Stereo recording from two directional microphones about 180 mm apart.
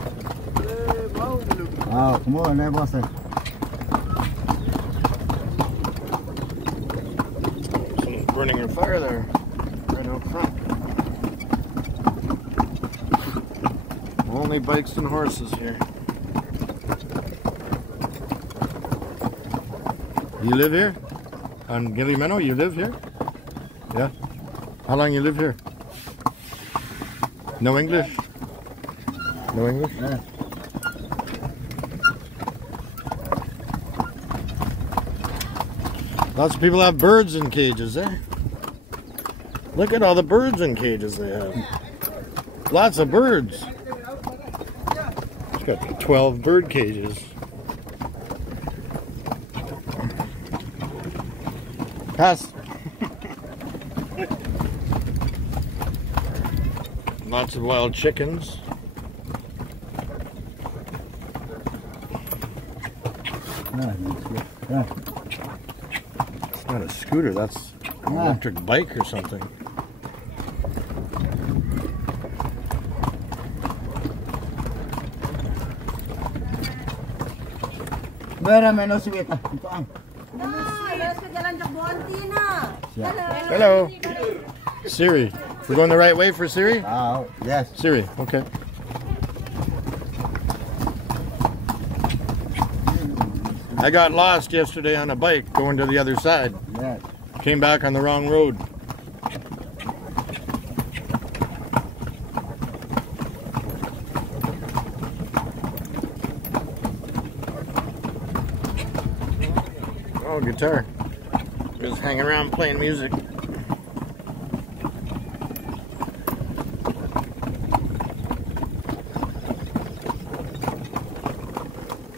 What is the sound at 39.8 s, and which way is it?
Speech, 35° left (ahead or behind).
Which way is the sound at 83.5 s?
15° left (ahead or behind).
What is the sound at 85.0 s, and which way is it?
Speech, 35° left (ahead or behind).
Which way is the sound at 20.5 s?
30° left (ahead or behind).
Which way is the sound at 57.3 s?
35° left (ahead or behind).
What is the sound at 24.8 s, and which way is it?
Speech, 30° left (ahead or behind).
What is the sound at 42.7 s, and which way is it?
Speech, 25° left (ahead or behind).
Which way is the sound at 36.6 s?
30° left (ahead or behind).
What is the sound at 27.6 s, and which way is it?
Speech, 30° left (ahead or behind).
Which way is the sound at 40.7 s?
30° left (ahead or behind).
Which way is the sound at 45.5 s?
40° left (ahead or behind).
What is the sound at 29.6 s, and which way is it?
Speech, 20° left (ahead or behind).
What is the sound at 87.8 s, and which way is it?
Speech, 35° left (ahead or behind).